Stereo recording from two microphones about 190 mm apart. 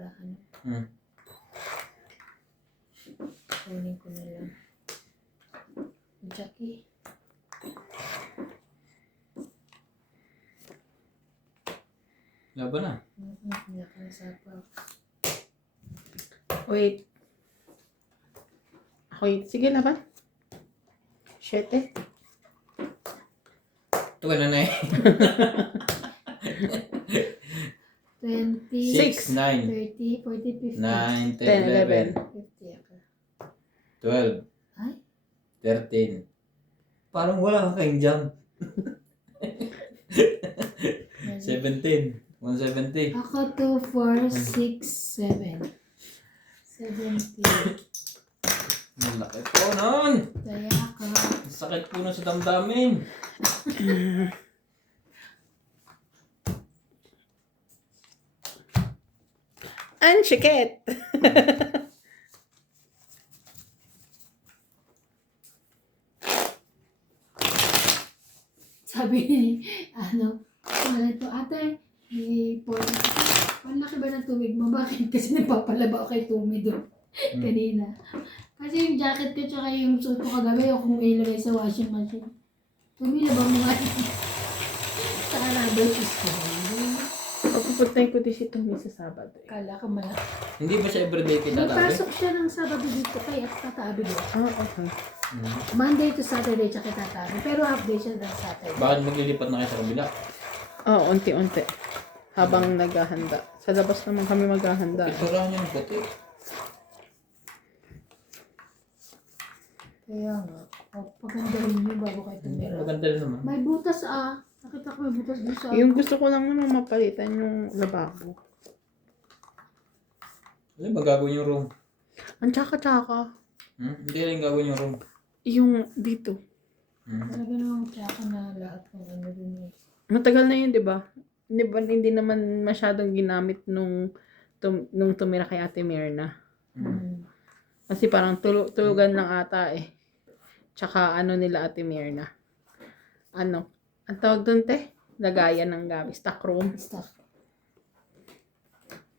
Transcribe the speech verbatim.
Ano. Hmm. Kunin ko na lang. Jackie. Laban na. Mm-hmm. Laban na sapaw. Wait. Wait. Sige, laban. Siyete. Ito ka na na eh. twenty-six, nine, thirty, forty, fifty, nine, ten, eleven, fifty, twelve, ay? thirteen. Parang wala kang jump. seventeen, one seventy. Ako two, four, six, seven. seventy. Malaki po nun. Kaya ako. Sakit po nun sa damdamin. Ang sikit. Sabi ni, ano, wala ito, ate, ni Paul, ang laki ba ng tubig mo? Bakit? Kasi nagpapalaba ako kay Tumi doon hmm. kanina. Kasi yung jacket ko tsaka yung suit ko kagabi, o kung ilagay sa washing machine. Tumi, labang mo nga. Sa Arado, is ko. Pupuntahin ko din si Tumi sa Sabado. Eh. Kala ka malaki. Hindi ba siya everyday kinatabi? Napasok siya ng Sabado dito kaya tatabi doon. Oo, oh, okay. Hmm. Monday to Saturday siya kitatabi. Pero half day siya ng Saturday. Bakit maglilipat na kayo sa kabila? Oo, oh, unti-unti. Habang hmm. naghahanda. Sa labas naman kami maghahanda. Piturahan niya ng puti. Kaya nga. Oh, pagandahin niyo bago kayo tumira. Maganda rin naman. May butas ah. Nakita ko may butas doon sa... Yung gusto ko lang naman mapalitan yung lababo. Ano ba gagawin yung room? Ang tsaka-tsaka. Hmm? Hindi rin gagawin yung room. Yung dito. Hmm. Talaga naman tsaka na lahat ng ano dun eh. Matagal na yun, di ba? Di ba hindi naman masyadong ginamit nung, tum, nung tumira kay Ate Mirna. Hmm. Kasi parang tulog, tulugan lang ata eh. Tsaka ano nila Ate Mirna. Ano? Ang tawag doon, te? Lagayan ng gamit. Stock room. Stock.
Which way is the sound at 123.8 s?
30° right (ahead or behind).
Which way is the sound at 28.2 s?
15° left (ahead or behind).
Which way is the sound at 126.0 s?
40° left (ahead or behind).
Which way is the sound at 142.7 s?
65° left (ahead or behind).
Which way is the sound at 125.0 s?
60° left (ahead or behind).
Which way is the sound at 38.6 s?
20° right (ahead or behind).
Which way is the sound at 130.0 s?
70° left (ahead or behind).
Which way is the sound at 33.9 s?
20° right (ahead or behind).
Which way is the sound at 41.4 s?
25° right (ahead or behind).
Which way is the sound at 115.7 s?
75° left (ahead or behind).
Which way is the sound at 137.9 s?
70° left (ahead or behind).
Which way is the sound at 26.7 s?
25° right (ahead or behind).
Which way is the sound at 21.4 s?
60° left (ahead or behind).